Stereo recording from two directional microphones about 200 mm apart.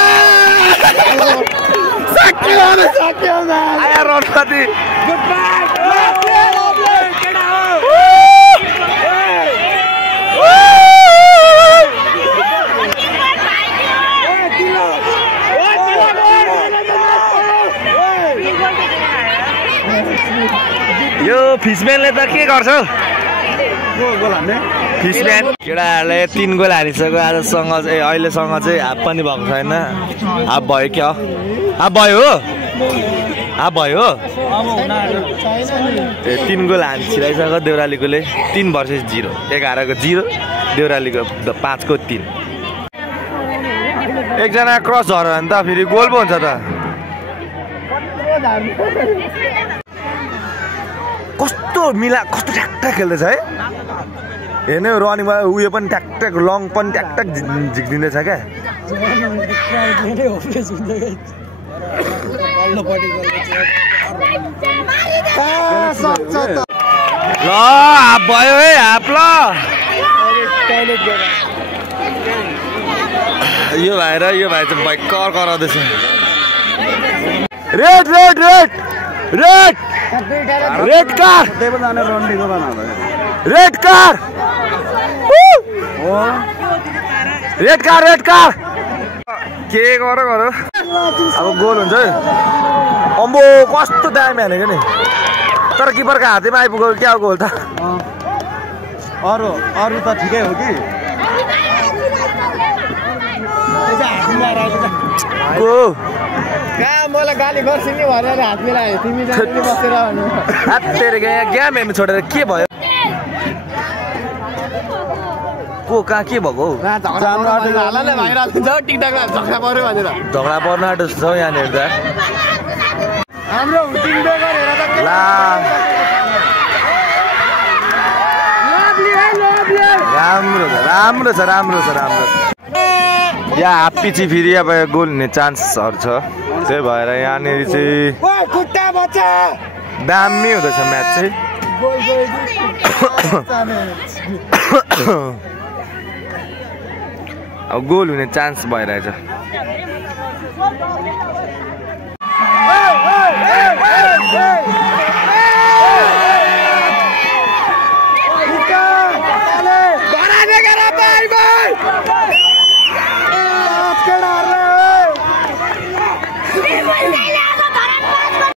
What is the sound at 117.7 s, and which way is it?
Speech, 25° right (ahead or behind).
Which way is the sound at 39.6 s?
10° right (ahead or behind).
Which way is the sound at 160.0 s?
50° right (ahead or behind).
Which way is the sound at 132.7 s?
30° left (ahead or behind).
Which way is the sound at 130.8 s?
15° right (ahead or behind).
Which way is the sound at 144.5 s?
5° right (ahead or behind).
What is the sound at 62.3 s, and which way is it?
Children playing, 50° right (ahead or behind).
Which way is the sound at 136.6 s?
5° right (ahead or behind).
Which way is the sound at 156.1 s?
40° left (ahead or behind).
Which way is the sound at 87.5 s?
10° right (ahead or behind).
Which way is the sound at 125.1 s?
10° right (ahead or behind).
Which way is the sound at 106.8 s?
35° right (ahead or behind).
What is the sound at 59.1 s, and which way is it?
Speech, 55° right (ahead or behind).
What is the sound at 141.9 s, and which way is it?
Speech, 20° left (ahead or behind).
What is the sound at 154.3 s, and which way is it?
Speech, 10° left (ahead or behind).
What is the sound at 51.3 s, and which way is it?
Speech, 5° right (ahead or behind).